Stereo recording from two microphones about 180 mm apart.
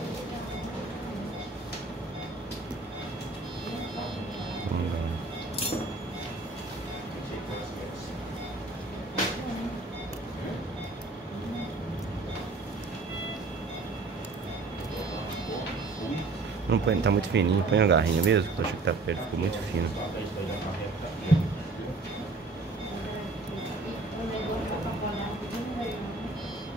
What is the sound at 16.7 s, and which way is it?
Speech, 70° right (ahead or behind).